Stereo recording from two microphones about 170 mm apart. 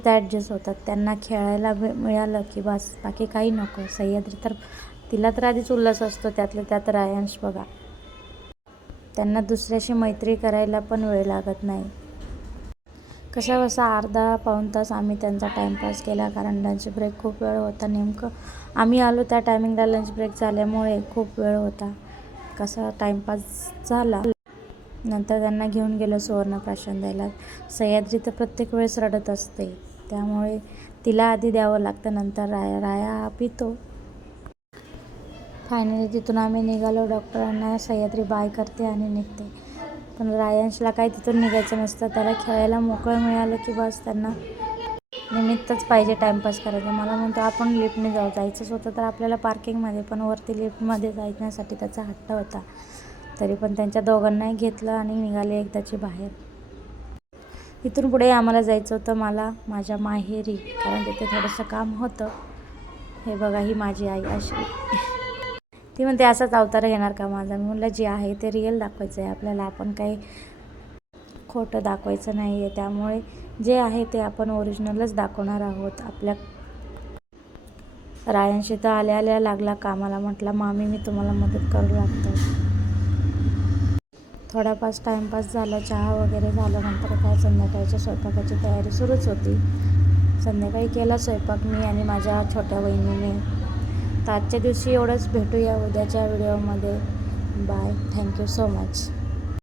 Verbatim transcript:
Adjust होतात. त्यांना खेळायला मिळालं की बस, बाकी काही नको. सह्याद्री तर तिला तर आधीच उल्हास असतो, त्यातलं त्यात रायांश बघा, त्यांना दुसऱ्याशी मैत्री करायला पण वेळ लागत नाही. कशा बसा अर्धा पाऊण तास आम्ही त्यांचा टाईमपास केला, कारण लंच ब्रेक खूप वेळ होता. नेमकं आम्ही आलो त्या टायमिंगला लंच ब्रेक झाल्यामुळे खूप वेळ होता. कसा टाईमपास झाला. नंतर त्यांना घेऊन गेलो सुवर्णप्राशन द्यायला. सह्याद्री तर प्रत्येक वेळेस रडत असते, त्यामुळे तिला आधी द्यावं लागतं, नंतर राया राया हा पितो. फायनली तिथून आम्ही निघालो. डॉक्टरांना सह्याद्री बाय करते आणि निघते. पण रायांशला काय तिथून निघायचं नसतं, त्याला खेळायला मोकळं मिळालं की बस त्यांना निमित्तच पाहिजे टाईमपास करायचं. मला म्हणतो आपण लिफ्टने जाऊ. जायचंच होतं तर आपल्याला पार्किंगमध्ये, पण वरती लिफ्टमध्ये जायण्यासाठी त्याचा हट्ट होता. तरी पण त्यांच्या दोघांनाही घेतलं आणि निघाले एकदाची बाहेर. इथून पुढे आम्हाला जायचं होतं मला माझ्या माहेरी, कारण तिथे थोडंसं काम होतं. हे बघा ही माझी आई अशी, ती म्हणते असाच अवतार घेणार का माझा. मी म्हणलं जे आहे ते रिअल दाखवायचं आहे आपल्याला, आपण काही खोटं दाखवायचं नाही आहे. त्यामुळे जे आहे ते आपण ओरिजिनलच दाखवणार आहोत. आपल्या रायांशी तर आल्या आल्या लागला कामाला. म्हटलं मामी मी तुम्हाला मदत करू लागतो. थोडापास टाईमपास झाला, चहा वगैरे झालं. नंतर काय संध्याकाळच्या स्वयंपाकाची तयारी सुरूच होती. संध्याकाळी केला स्वयंपाक मी आणि माझ्या छोट्या वहिनीने. तर आजच्या दिवशी एवढंच. भेटूया उद्याच्या व्हिडिओमध्ये. बाय. Thank you so much.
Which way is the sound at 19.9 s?
10° right (ahead or behind).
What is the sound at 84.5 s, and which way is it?
A woman's voice, 20° right (ahead or behind).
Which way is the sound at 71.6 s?
10° right (ahead or behind).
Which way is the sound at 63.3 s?
10° right (ahead or behind).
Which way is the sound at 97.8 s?
20° right (ahead or behind).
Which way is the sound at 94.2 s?
15° right (ahead or behind).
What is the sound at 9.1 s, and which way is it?
A woman's voice, 20° right (ahead or behind).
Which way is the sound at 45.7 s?
15° right (ahead or behind).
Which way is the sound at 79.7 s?
10° right (ahead or behind).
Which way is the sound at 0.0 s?
15° right (ahead or behind).